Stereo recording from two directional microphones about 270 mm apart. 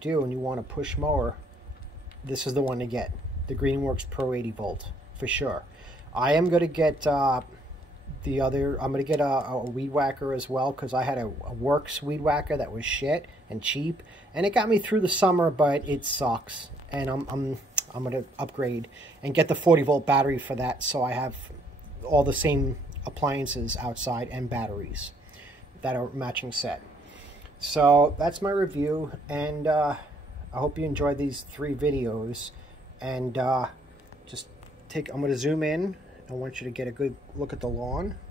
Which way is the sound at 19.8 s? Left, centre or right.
Centre.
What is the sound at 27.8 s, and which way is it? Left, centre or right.
Speech, centre.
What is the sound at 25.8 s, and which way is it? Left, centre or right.
Speech, centre.